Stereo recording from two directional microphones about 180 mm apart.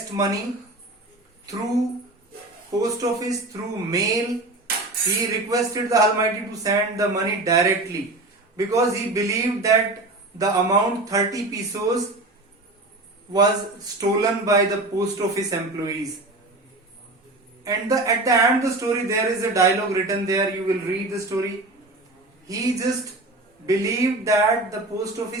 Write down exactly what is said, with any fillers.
money through post office, through mail. He requested the Almighty to send the money directly because he believed that the amount thirty pesos was stolen by the post office employees. And the, at the end of the story there is a dialogue written there. You will read the story. He just believed that the post office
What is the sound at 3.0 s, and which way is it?
A man's voice, 20° right (ahead or behind).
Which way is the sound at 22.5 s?
20° right (ahead or behind).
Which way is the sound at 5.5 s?
20° right (ahead or behind).